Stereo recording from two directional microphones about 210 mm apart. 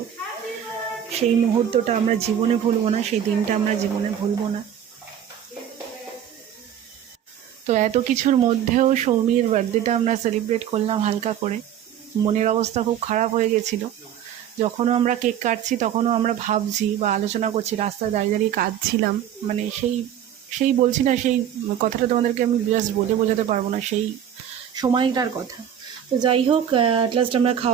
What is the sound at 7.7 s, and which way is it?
Speech, 35° right (ahead or behind).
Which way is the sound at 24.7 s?
20° right (ahead or behind).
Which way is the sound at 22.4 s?
40° right (ahead or behind).